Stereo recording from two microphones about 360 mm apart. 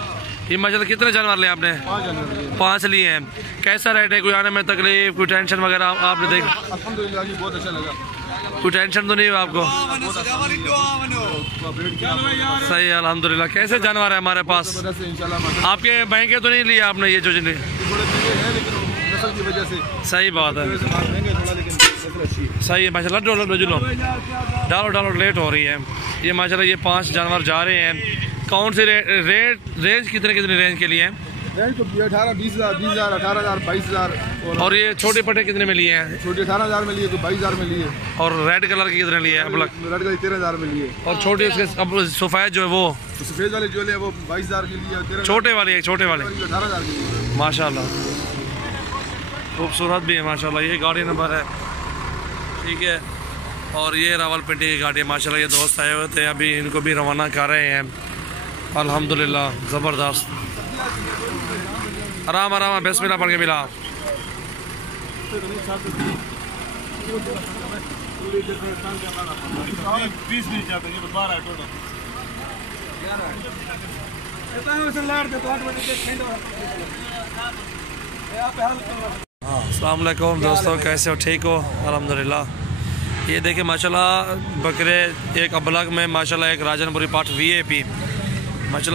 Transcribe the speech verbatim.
हिमाचल कितने जानवर लिए आपने? पाँच लिए हैं। कैसा रेट है? कोई आने में तकलीफ, कोई टेंशन वगैरह आपने देख? अल्हम्दुलिल्लाह जी बहुत अच्छा लगा। कोई टेंशन तो नहीं हुआ आपको? सही है अल्हम्दुलिल्लाह। कैसे जानवर है हमारे पास? आपके महंगे तो नहीं लिए आपने ये जो जिन्हें? की वजह से सही बात है, सही है माशाल्लाह। डालो डालो डालो डालो लेट हो रही है ये माशाल्लाह। ये पांच जानवर जा रहे हैं। कौन से रे, रेट रेंज कितने कितने रेंज के लिए हैं? रेंज तो अठारह बीस हजार बीस हजार अठारह हजार बाईस हजार और, और ये छोटे पटे कितने में लिए हैं? छोटे अठारह हजार में लिए, तो बाईस हजार में लिए। और रेड कलर के कितने लिए? अब रेड कलर तेरह हजार में लिए। और छोटे उसके अब सफेद जो है वो सफेद वाले जो है वो बाईस हजार के लिए। छोटे वाले छोटे वाले अठारह हजार के लिए माशाल्लाह। खूबसूरत भी है माशाल्लाह। ये गाड़ी नंबर है, ठीक है। और ये रावलपिंडी की गाड़ी है माशाल्लाह। ये दोस्त आए हुए थे, अभी इनको भी रवाना कर रहे हैं अल्हम्दुलिल्लाह। ज़बरदस्त, आराम आराम बिस्मिल्लाह पढ़ के मिला। अस्सलाम वालेकुम दोस्तों, कैसे हो? ठीक हो? अल्हम्दुलिल्लाह। ये देखे माशाल्लाह बकरे एक अबलग में माशाल्लाह, एक राजनपुरी पाठ वी ए पी माशाल्लाह।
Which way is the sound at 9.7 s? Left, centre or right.
Left.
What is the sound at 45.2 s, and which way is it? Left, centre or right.
A man's voice, centre.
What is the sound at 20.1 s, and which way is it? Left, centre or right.
Speech, centre.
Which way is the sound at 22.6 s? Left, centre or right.
Centre.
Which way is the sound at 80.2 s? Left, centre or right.
Right.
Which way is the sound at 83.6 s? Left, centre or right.
Centre.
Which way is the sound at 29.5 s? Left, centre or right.
Right.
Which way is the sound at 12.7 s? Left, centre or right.
Centre.